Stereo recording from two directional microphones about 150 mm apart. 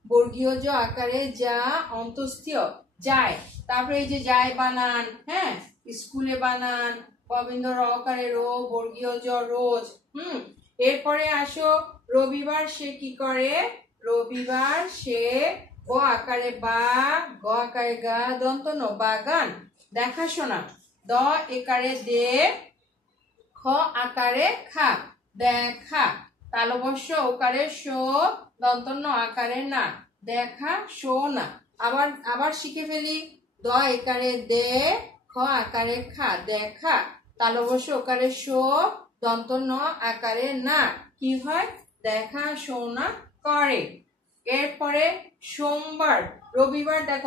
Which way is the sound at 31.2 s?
20° right (ahead or behind).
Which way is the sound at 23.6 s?
15° right (ahead or behind).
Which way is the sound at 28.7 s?
Centre (ahead or behind).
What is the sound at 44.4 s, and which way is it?
A woman's voice, 15° right (ahead or behind).